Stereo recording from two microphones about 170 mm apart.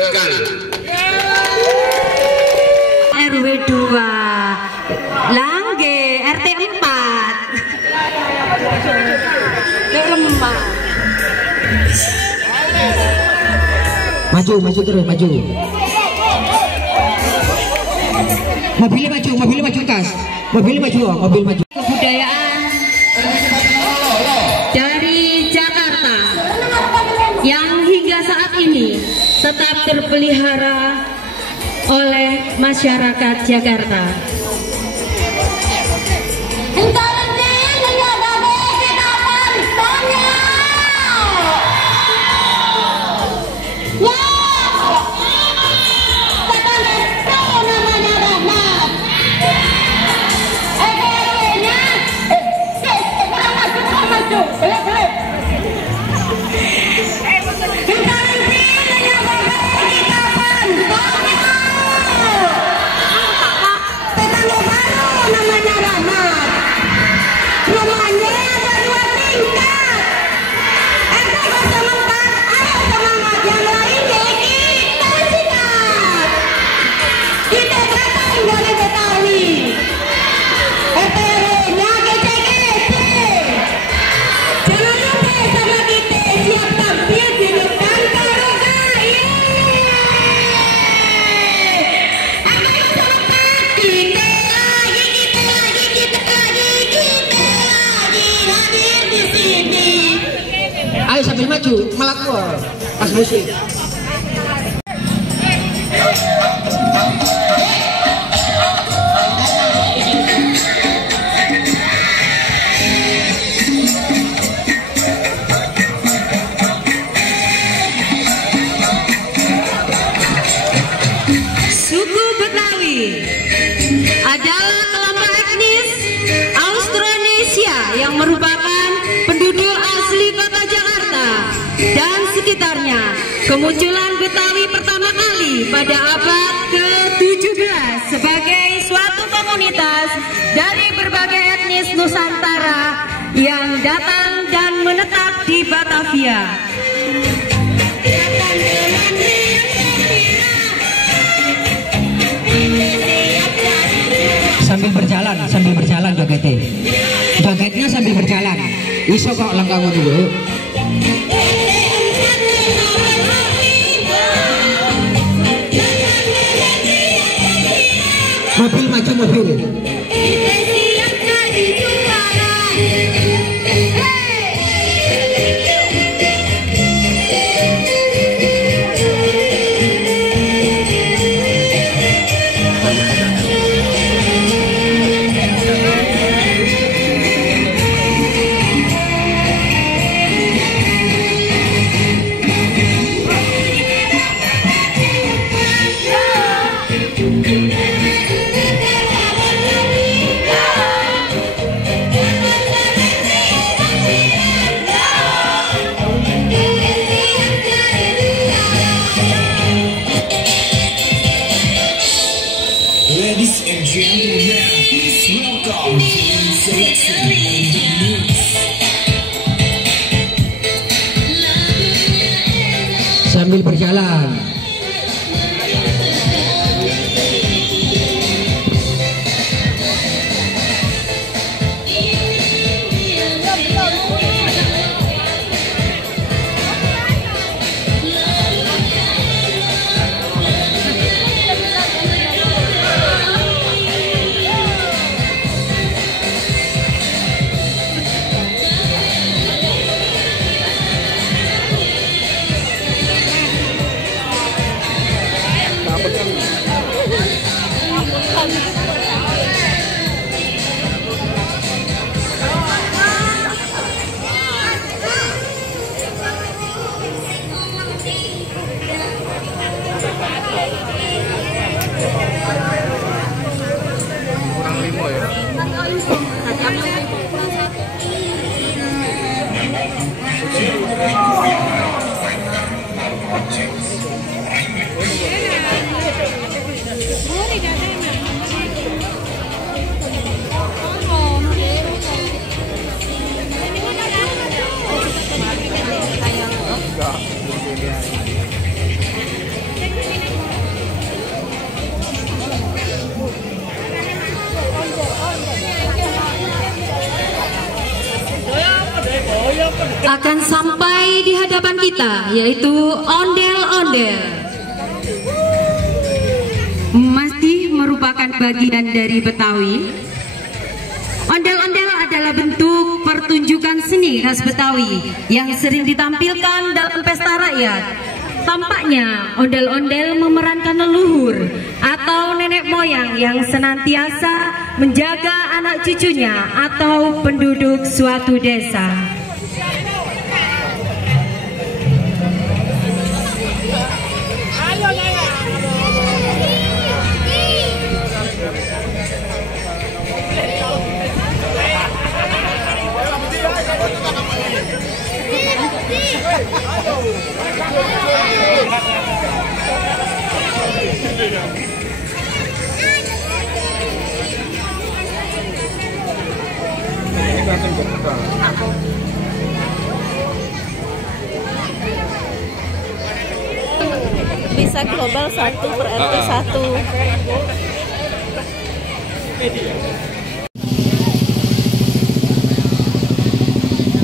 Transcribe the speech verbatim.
R W dua Langge R T empat lemah. Maju, maju terus, maju. Mobilnya maju, mobilnya maju kas. Mobilnya maju, oh, mobil maju. Kebudayaan dari Jakarta yang hingga saat ini tetap terpelihara oleh masyarakat Jakarta. Ayo sambil maju, melakor pas musik. Suku Betawi adalah kelompok etnis Austronesia yang merupakan penduduk asli kota Jakarta dan sekitarnya. Kemunculan Betawi pertama kali pada abad ke tujuh belas sebagai suatu komunitas dari berbagai etnis Nusantara yang datang dan menetap di Batavia. Sambil berjalan, sambil berjalan jogetnya. Jogetnya sambil berjalan. Iso kok langkah dulu. Mobil maju, mobil. Ladies and gentlemen, please welcome to Selection in the Mix. Sambil berjalan. Akan sampai di hadapan kita, yaitu ondel-ondel. Masih merupakan bagian dari Betawi. Ondel-ondel adalah bentuk pertunjukan seni khas Betawi yang sering ditampilkan dalam pesta rakyat. Tampaknya ondel-ondel memerankan leluhur atau nenek moyang yang senantiasa menjaga anak cucunya atau penduduk suatu desa. Bisa global satu per R T satu.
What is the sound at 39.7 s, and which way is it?
Music, 10° left (ahead or behind).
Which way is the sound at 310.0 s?
25° right (ahead or behind).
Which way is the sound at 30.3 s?
50° right (ahead or behind).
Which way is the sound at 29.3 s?
50° right (ahead or behind).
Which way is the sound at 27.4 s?
65° right (ahead or behind).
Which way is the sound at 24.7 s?
60° right (ahead or behind).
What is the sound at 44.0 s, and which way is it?
Crowd, 25° right (ahead or behind).